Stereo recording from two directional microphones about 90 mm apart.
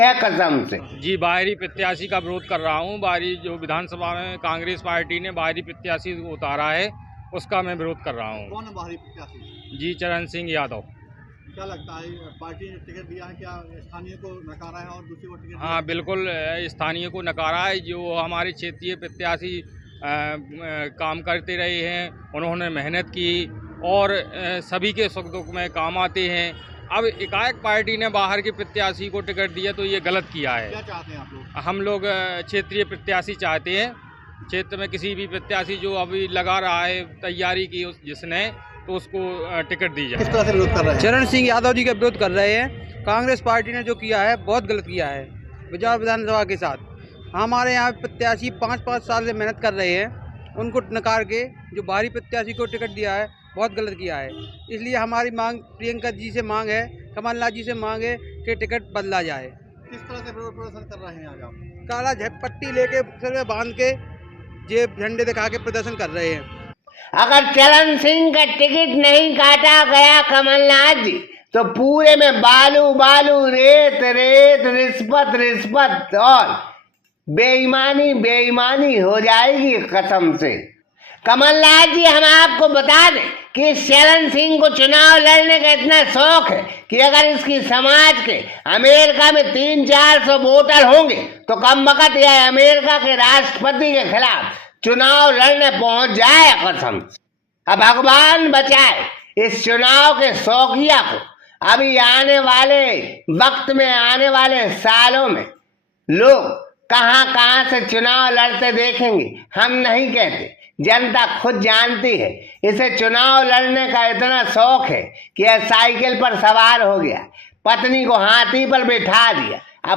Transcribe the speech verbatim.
क्या कसम से जी बाहरी प्रत्याशी का विरोध कर रहा हूँ। बाहरी जो विधानसभा में कांग्रेस पार्टी ने बाहरी प्रत्याशी उतारा है उसका मैं विरोध कर रहा हूँ। कौन है बाहरी प्रत्याशी? जी चरण सिंह यादव। क्या लगता है पार्टी ने टिकट दिया है, क्या स्थानीय को नकारा है और दूसरी को टिकट? हाँ बिल्कुल स्थानीय को नकारा है। जो हमारे क्षेत्रीय प्रत्याशी काम करते रहे हैं, उन्होंने मेहनत की और सभी के सुख दुख में काम आते हैं। अब एकाएक पार्टी ने बाहर के प्रत्याशी को टिकट दिया तो ये गलत किया है। क्या चाहते हैं आप लोग? हम लोग क्षेत्रीय प्रत्याशी चाहते हैं। क्षेत्र में किसी भी प्रत्याशी जो अभी लगा रहा है तैयारी की उस जिसने तो उसको टिकट दी जाए। किस तरह से विरोध कर रहे हैं? चरण सिंह यादव जी का विरोध कर रहे हैं। कांग्रेस पार्टी ने जो किया है बहुत गलत किया है बिजौर विधानसभा के साथ। हमारे यहाँ प्रत्याशी पाँच पाँच साल से मेहनत कर रहे हैं, उनको नकार के जो बाहरी प्रत्याशी को टिकट दिया है बहुत गलत किया है। इसलिए हमारी मांग प्रियंका जी से मांग है, कमलनाथ जी से मांग है कि टिकट बदला जाए। किस तरह से विरोध प्रदर्शन कर रहे हैं आज आप? काला झपट्टी लेके सिर में बांध के जेब झंडे दिखा के प्रदर्शन कर रहे हैं। अगर चरण सिंह का टिकट नहीं काटा गया कमलनाथ जी तो पूरे में बालू बालू रेत रेत रिश्वत रिश्वत और बेईमानी बेईमानी हो जाएगी कसम से। कमलनाथ जी हम आपको बता दें कि चरण सिंह को चुनाव लड़ने का इतना शौक है कि अगर इसकी समाज के अमेरिका में तीन चार सौ वोटर होंगे तो कम वक्त यह अमेरिका के राष्ट्रपति के खिलाफ चुनाव लड़ने पहुंच जाए कसम। अब भगवान बचाए इस चुनाव के शौकिया को अभी आने वाले वक्त में आने वाले सालों में लोग कहां कहां से चुनाव लड़ते देखेंगे हम नहीं कहते, जनता खुद जानती है। इसे चुनाव लड़ने का इतना शौक है कि यह साइकिल पर सवार हो गया, पत्नी को हाथी पर बैठा दिया, अब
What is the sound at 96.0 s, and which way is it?
A man's voice, 15° left (ahead or behind).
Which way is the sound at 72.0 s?
15° left (ahead or behind).